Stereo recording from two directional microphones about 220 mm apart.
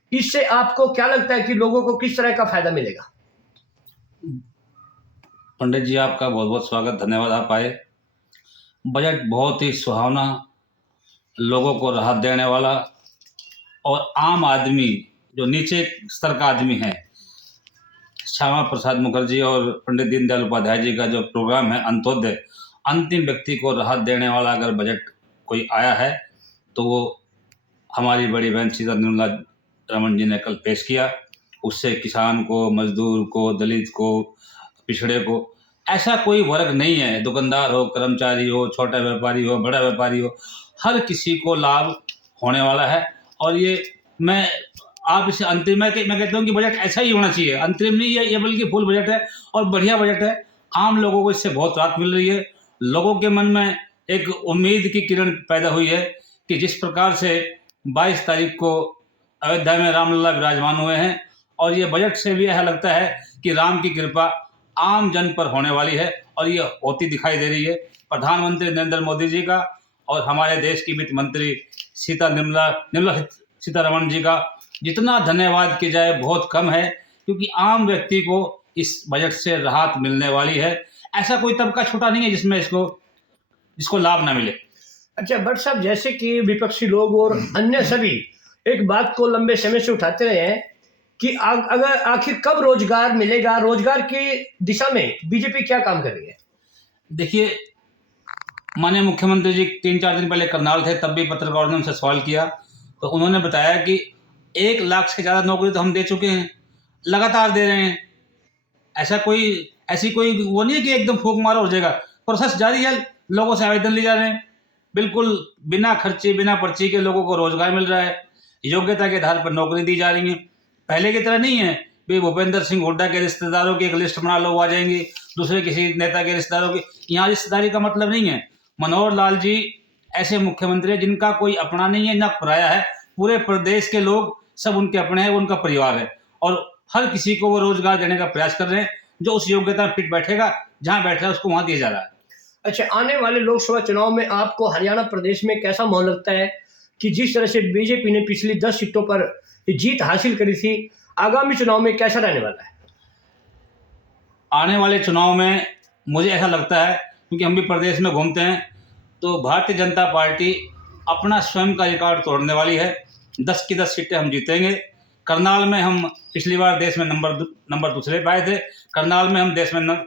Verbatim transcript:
इससे आपको क्या लगता है कि लोगों को किस तरह का फायदा मिलेगा? पंडित जी, आपका बहुत बहुत स्वागत, धन्यवाद आप आए। बजट बहुत ही सुहावना, लोगों को राहत देने वाला, और आम आदमी जो नीचे स्तर का आदमी है, श्यामा प्रसाद मुखर्जी और पंडित दीनदयाल उपाध्याय जी का जो प्रोग्राम है अंत्योदय, अंतिम व्यक्ति को राहत देने वाला अगर बजट कोई आया है तो वो हमारी बड़ी बहन सीता निर्मला रमन जी ने कल पेश किया। उससे किसान को, मजदूर को, दलित को, पिछड़े को, ऐसा कोई वर्ग नहीं है, दुकानदार हो, कर्मचारी हो, छोटा व्यापारी हो, बड़ा व्यापारी हो, हर किसी को लाभ होने वाला है। और ये मैं आप इसे अंतरिम मैं मैं कहता हूँ कि बजट ऐसा ही होना चाहिए, अंतरिम नहीं है ये, बल्कि फुल बजट है और बढ़िया बजट है। आम लोगों को इससे बहुत राहत मिल रही है। लोगों के मन में एक उम्मीद की किरण पैदा हुई है कि जिस प्रकार से बाईस तारीख को अयोध्या में रामलला विराजमान हुए हैं, और ये बजट से भी यह लगता है कि राम की कृपा आम जन पर होने वाली है, और ये होती दिखाई दे रही है। प्रधानमंत्री नरेंद्र मोदी जी का और हमारे देश की वित्त मंत्री सीता निर्मला निर्मला सीतारमण जी का जितना धन्यवाद किया जाए बहुत कम है, क्योंकि आम व्यक्ति को इस बजट से राहत मिलने वाली है। ऐसा कोई तबका छोटा नहीं है जिसमें इसको इसको लाभ ना मिले। अच्छा भट्ट साहब, जैसे कि विपक्षी लोग और अन्य सभी एक बात को लंबे समय से उठाते रहे हैं कि अगर आखिर कब रोजगार मिलेगा, रोजगार की दिशा में बीजेपी क्या काम कर रही है? देखिए, माननीय मुख्यमंत्री जी तीन चार दिन पहले करनाल थे, तब भी पत्रकारों ने उनसे सवाल किया तो उन्होंने बताया कि एक लाख से ज़्यादा नौकरी तो हम दे चुके हैं, लगातार दे रहे हैं। ऐसा कोई ऐसी कोई वो नहीं है कि एकदम फूंक मारो हो जाएगा, प्रोसेस जारी है, लोगों से आवेदन लिए जा रहे हैं, बिल्कुल बिना खर्चे बिना पर्ची के लोगों को रोजगार मिल रहा है, योग्यता के आधार पर नौकरी दी जा रही है। पहले की तरह नहीं है भाई भूपेंद्र सिंह हुड्डा के रिश्तेदारों की एक लिस्ट बना लो, आ जाएंगे, दूसरे किसी नेता के रिश्तेदारों की। यहाँ रिश्तेदारी का मतलब नहीं है। मनोहर लाल जी ऐसे मुख्यमंत्री हैं जिनका कोई अपना नहीं है ना पराया है, पूरे प्रदेश के लोग सब उनके अपने हैं, वो उनका परिवार है, और हर किसी को वो रोजगार देने का प्रयास कर रहे हैं। जो उस योग्यता में फिट बैठेगा, जहाँ बैठ रहा है उसको वहाँ दिया जा रहा है। अच्छा, आने वाले लोकसभा चुनाव में आपको हरियाणा प्रदेश में कैसा माहौल लगता है कि जिस तरह से बीजेपी ने पिछली दस सीटों पर जीत हासिल करी थी, आगामी चुनाव में कैसा रहने वाला है? आने वाले चुनाव में मुझे ऐसा लगता है, क्योंकि हम भी प्रदेश में घूमते हैं, तो भारतीय जनता पार्टी अपना स्वयं का रिकॉर्ड तोड़ने वाली है। दस की दस सीटें हम जीतेंगे। करनाल में हम पिछली बार देश में नंबर नंबर दूसरे पे आए थे, करनाल में हम देश में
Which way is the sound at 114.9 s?
15° left (ahead or behind).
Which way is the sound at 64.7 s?
25° left (ahead or behind).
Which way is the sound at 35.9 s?
20° left (ahead or behind).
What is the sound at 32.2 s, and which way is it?
Speech, 25° left (ahead or behind).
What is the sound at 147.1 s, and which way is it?
Speech, 10° left (ahead or behind).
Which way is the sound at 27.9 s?
20° left (ahead or behind).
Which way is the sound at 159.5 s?
20° left (ahead or behind).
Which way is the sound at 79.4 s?
20° left (ahead or behind).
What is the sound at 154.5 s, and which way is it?
Speech, 25° left (ahead or behind).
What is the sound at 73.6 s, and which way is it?
A man's voice, 25° left (ahead or behind).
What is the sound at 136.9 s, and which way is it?
A man's voice, 20° left (ahead or behind).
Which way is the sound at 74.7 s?
5° left (ahead or behind).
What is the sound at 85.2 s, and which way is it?
Speech, 15° right (ahead or behind).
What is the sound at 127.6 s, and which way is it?
A man's voice, 20° left (ahead or behind).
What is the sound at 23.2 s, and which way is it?
Speech, 20° left (ahead or behind).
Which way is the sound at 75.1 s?
20° left (ahead or behind).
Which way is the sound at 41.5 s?
20° left (ahead or behind).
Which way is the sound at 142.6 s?
25° right (ahead or behind).